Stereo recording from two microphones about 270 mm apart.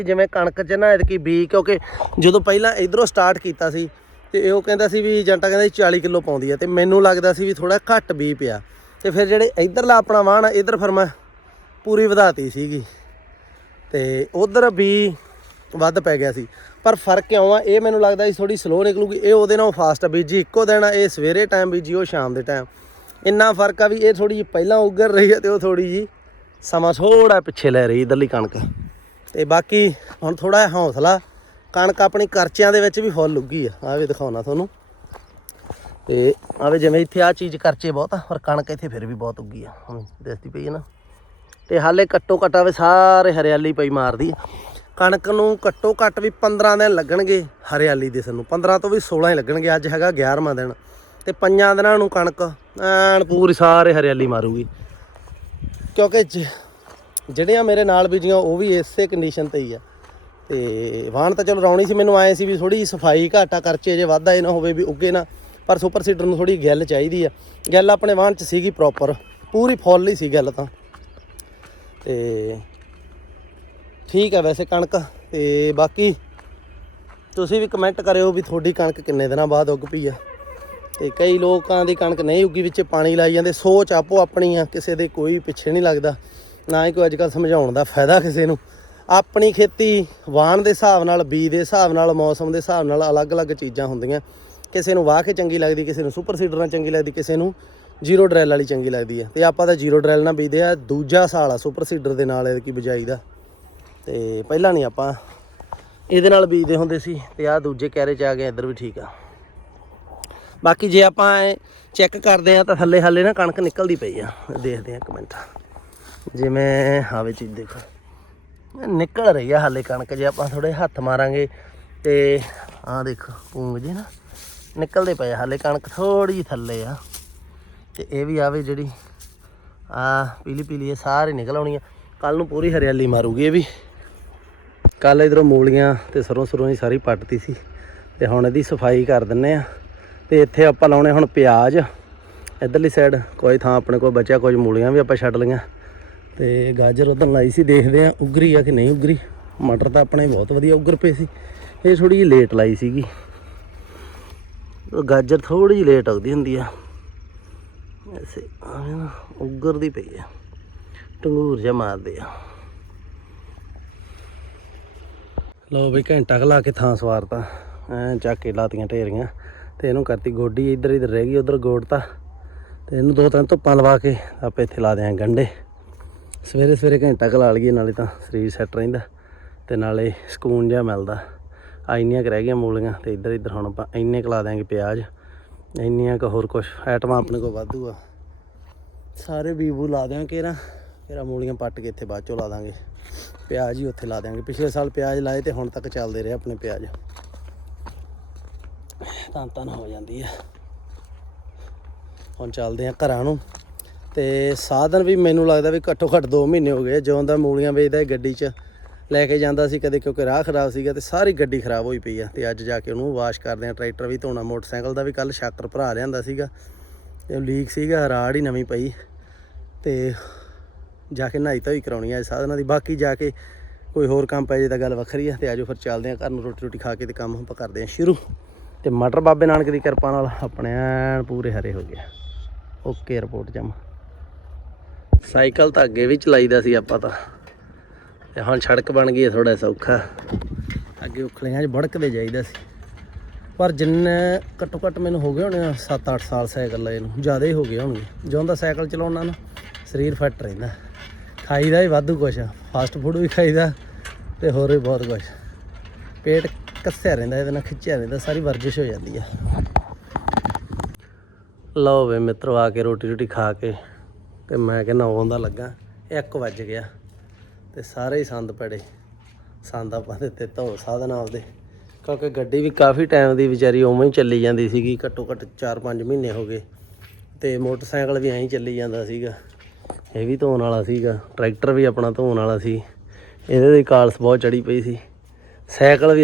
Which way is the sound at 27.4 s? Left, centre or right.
Centre.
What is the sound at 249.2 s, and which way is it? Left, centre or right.
Cutlery, centre.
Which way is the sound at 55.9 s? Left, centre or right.
Centre.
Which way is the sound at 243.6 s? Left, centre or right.
Centre.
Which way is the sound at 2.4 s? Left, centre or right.
Centre.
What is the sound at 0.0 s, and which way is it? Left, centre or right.
Speech, centre.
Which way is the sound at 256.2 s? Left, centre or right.
Centre.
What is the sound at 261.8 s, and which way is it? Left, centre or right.
Speech, centre.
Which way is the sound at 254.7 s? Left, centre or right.
Centre.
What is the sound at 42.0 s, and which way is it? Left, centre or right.
Speech, centre.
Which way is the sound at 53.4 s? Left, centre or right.
Centre.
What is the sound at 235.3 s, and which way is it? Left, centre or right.
Speech, left.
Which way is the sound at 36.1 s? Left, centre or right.
Centre.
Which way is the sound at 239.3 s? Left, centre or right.
Left.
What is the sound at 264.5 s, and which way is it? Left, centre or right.
Speech, centre.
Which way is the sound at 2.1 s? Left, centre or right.
Left.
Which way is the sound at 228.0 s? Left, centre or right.
Left.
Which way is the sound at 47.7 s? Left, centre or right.
Centre.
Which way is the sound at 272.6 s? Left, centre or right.
Left.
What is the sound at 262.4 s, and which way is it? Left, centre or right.
Speech, centre.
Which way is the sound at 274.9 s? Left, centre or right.
Centre.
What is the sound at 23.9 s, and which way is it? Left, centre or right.
Speech, centre.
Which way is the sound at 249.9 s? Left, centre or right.
Centre.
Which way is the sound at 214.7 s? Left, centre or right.
Centre.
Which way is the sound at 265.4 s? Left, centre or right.
Centre.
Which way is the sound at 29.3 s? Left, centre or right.
Centre.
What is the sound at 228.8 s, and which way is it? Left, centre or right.
Speech, centre.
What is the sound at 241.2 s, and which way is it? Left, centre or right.
Speech, centre.